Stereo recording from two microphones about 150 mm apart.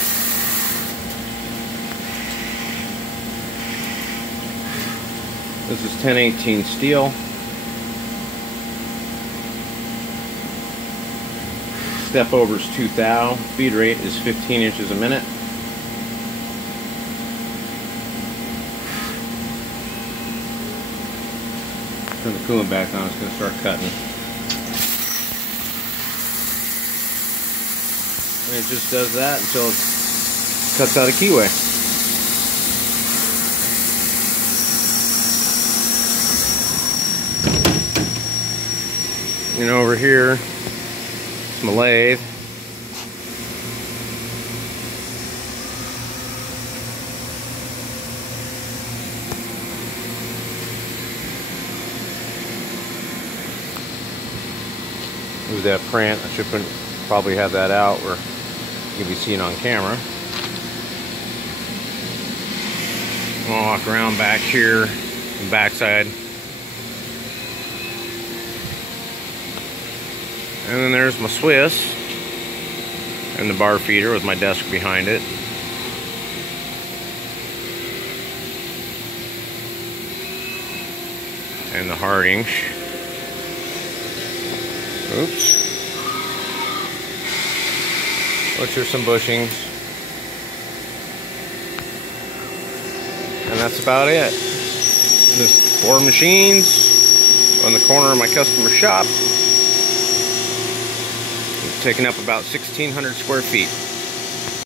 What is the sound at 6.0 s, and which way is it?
Speech, 10° right (ahead or behind).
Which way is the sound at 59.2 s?
15° right (ahead or behind).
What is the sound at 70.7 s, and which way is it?
Speech, 5° right (ahead or behind).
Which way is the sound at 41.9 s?
20° right (ahead or behind).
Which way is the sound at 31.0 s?
15° right (ahead or behind).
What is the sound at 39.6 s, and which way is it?
Speech, 10° right (ahead or behind).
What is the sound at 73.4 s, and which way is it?
Speech, 5° right (ahead or behind).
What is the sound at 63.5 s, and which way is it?
Speech, 5° right (ahead or behind).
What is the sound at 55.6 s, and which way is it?
Speech, 10° right (ahead or behind).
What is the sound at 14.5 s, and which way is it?
Speech, 5° right (ahead or behind).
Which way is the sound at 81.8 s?
Centre (ahead or behind).